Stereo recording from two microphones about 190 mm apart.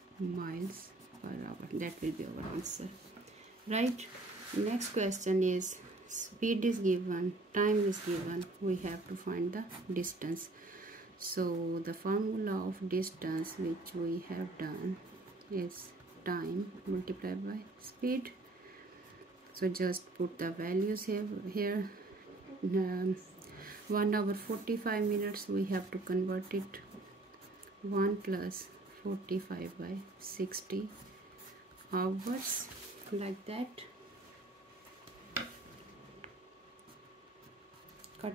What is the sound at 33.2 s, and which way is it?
Speech, 30° right (ahead or behind).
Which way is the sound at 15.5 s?
50° right (ahead or behind).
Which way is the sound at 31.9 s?
50° right (ahead or behind).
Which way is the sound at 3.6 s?
35° right (ahead or behind).